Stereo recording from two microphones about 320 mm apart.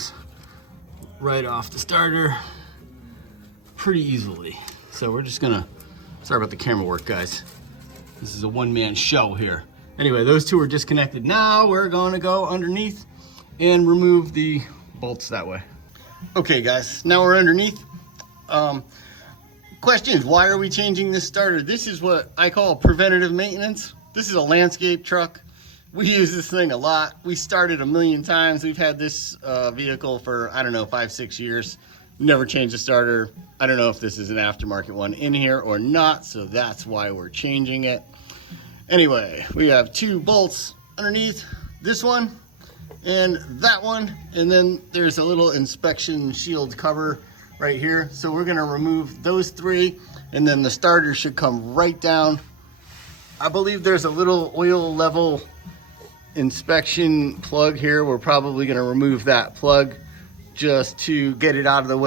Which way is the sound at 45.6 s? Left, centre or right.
Centre.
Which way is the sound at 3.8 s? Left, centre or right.
Right.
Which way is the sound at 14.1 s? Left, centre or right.
Centre.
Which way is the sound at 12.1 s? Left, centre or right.
Centre.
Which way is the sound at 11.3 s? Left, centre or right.
Right.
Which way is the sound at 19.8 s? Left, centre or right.
Centre.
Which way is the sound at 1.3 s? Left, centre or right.
Centre.